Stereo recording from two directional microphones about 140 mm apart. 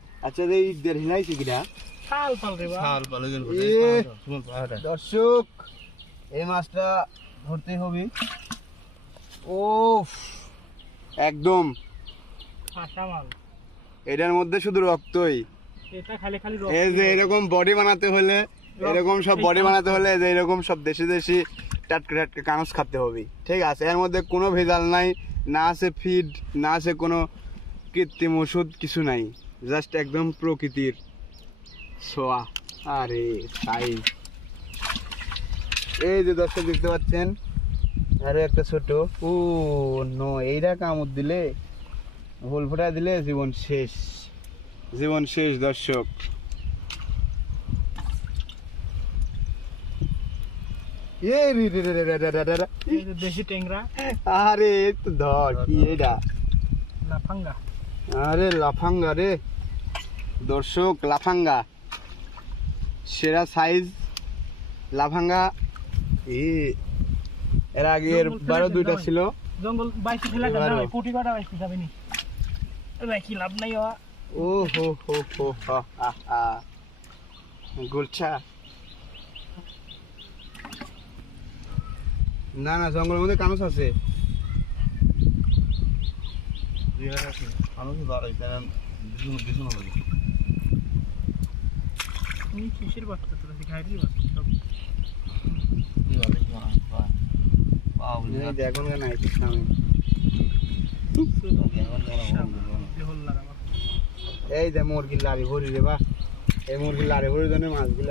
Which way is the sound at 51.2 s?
50° left (ahead or behind).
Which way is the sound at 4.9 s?
35° left (ahead or behind).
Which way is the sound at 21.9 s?
20° left (ahead or behind).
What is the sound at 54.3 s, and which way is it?
Speech, 50° left (ahead or behind).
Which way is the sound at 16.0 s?
40° right (ahead or behind).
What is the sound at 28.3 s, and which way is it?
Speech, 25° left (ahead or behind).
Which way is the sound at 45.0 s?
55° left (ahead or behind).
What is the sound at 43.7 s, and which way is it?
Speech, 60° left (ahead or behind).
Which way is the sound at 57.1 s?
20° right (ahead or behind).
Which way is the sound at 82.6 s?
45° left (ahead or behind).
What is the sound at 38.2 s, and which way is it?
Speech, 35° left (ahead or behind).